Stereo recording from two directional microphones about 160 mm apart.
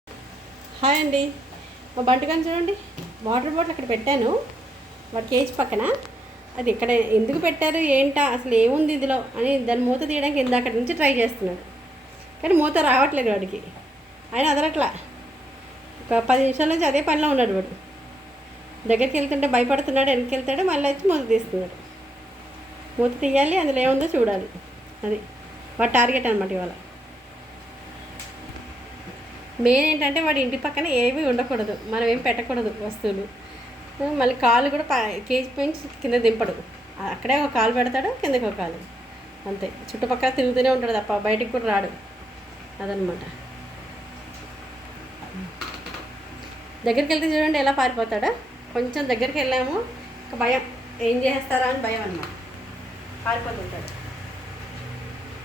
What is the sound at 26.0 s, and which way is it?
A woman's voice, 10° right (ahead or behind).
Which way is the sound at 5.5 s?
10° right (ahead or behind).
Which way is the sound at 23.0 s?
5° right (ahead or behind).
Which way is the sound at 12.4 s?
10° right (ahead or behind).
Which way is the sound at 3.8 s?
35° right (ahead or behind).